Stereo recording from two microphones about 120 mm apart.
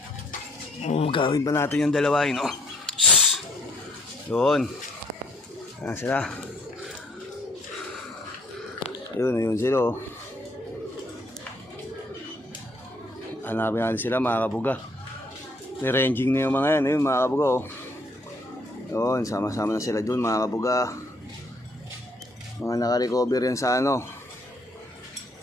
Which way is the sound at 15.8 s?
20° left (ahead or behind).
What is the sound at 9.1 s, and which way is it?
Speech, 20° left (ahead or behind).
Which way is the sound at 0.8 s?
60° left (ahead or behind).